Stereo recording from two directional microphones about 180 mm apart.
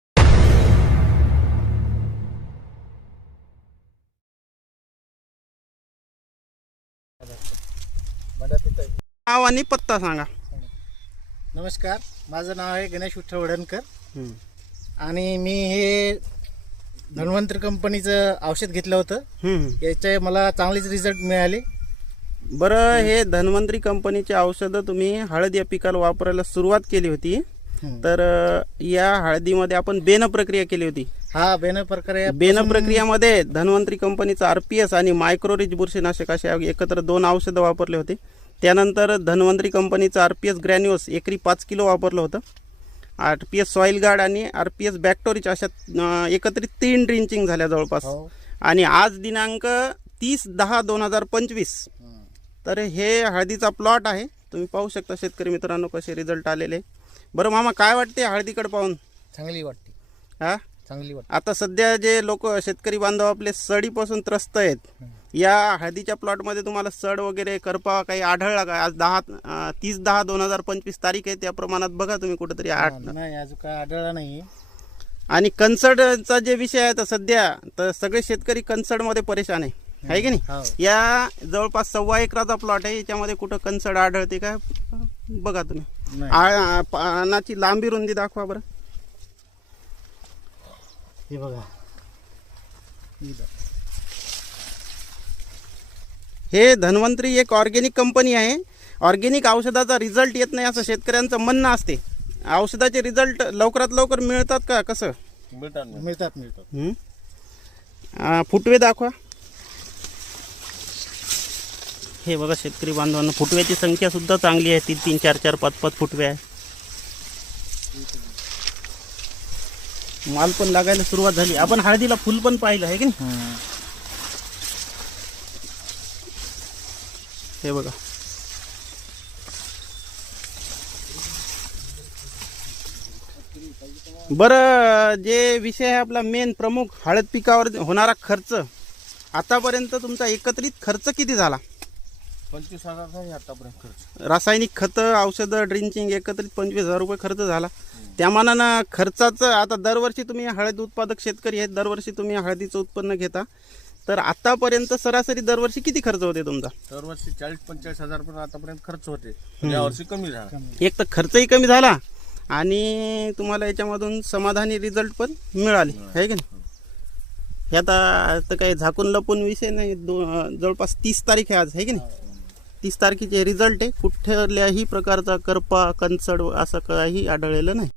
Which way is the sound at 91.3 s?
Centre (ahead or behind).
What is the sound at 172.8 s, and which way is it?
Speech, 30° right (ahead or behind).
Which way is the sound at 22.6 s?
5° right (ahead or behind).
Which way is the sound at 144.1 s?
Centre (ahead or behind).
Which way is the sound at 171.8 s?
45° right (ahead or behind).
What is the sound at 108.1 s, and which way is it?
Speech, 5° left (ahead or behind).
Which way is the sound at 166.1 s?
20° right (ahead or behind).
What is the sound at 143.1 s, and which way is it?
Speech, 10° left (ahead or behind).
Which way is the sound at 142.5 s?
35° left (ahead or behind).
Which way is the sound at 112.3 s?
5° right (ahead or behind).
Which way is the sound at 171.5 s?
30° right (ahead or behind).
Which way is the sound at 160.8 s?
5° left (ahead or behind).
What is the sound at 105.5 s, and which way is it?
Speech, 20° left (ahead or behind).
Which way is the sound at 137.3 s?
20° left (ahead or behind).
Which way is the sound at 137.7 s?
5° left (ahead or behind).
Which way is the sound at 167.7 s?
35° right (ahead or behind).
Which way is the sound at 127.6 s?
Centre (ahead or behind).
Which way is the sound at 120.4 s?
20° right (ahead or behind).